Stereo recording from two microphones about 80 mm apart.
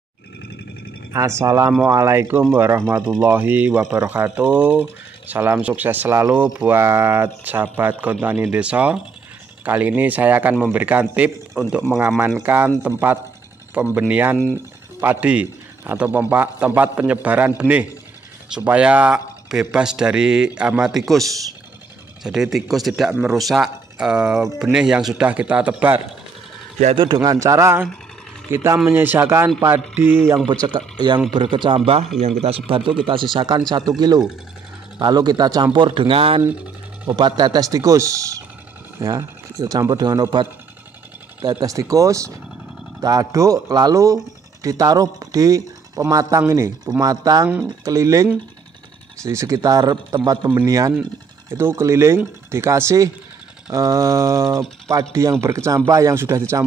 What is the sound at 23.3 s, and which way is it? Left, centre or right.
Speech, centre.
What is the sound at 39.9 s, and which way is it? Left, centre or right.
Speech, right.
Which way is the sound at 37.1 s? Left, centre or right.
Right.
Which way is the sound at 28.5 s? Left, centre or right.
Right.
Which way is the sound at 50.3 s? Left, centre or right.
Right.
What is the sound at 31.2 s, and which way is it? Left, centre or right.
A man's voice, right.